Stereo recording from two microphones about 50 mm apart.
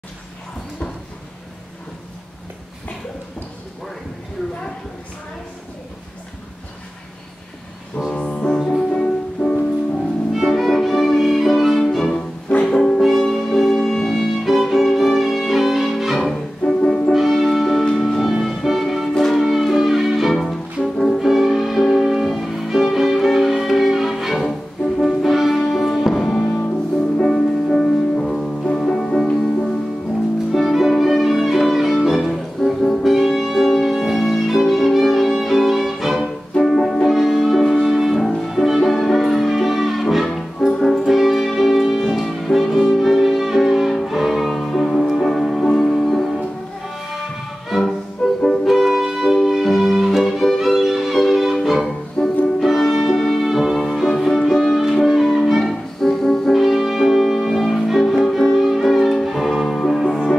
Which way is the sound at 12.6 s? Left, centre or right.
Centre.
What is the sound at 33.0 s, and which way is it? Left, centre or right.
Violin, centre.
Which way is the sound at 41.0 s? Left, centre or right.
Centre.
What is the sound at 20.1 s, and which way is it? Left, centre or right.
Music, centre.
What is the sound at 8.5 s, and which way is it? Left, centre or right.
Music, centre.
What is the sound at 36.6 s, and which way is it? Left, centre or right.
Music, centre.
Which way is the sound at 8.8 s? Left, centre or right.
Centre.